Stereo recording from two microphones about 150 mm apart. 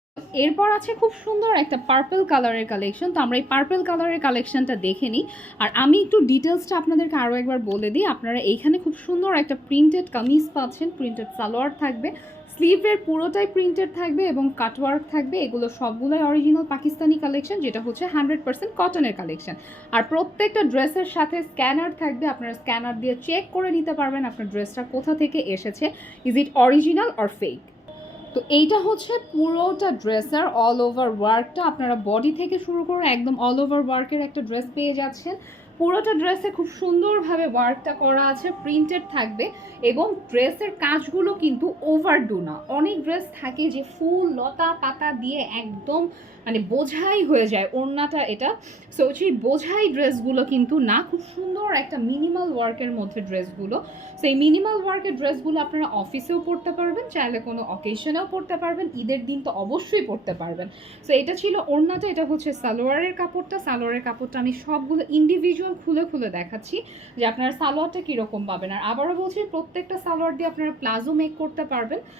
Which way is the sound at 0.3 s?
15° left (ahead or behind).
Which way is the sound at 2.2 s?
Centre (ahead or behind).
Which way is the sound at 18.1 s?
15° left (ahead or behind).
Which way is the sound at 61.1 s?
45° right (ahead or behind).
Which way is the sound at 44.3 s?
60° right (ahead or behind).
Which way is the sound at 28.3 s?
35° left (ahead or behind).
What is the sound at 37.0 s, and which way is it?
A woman's voice, 55° right (ahead or behind).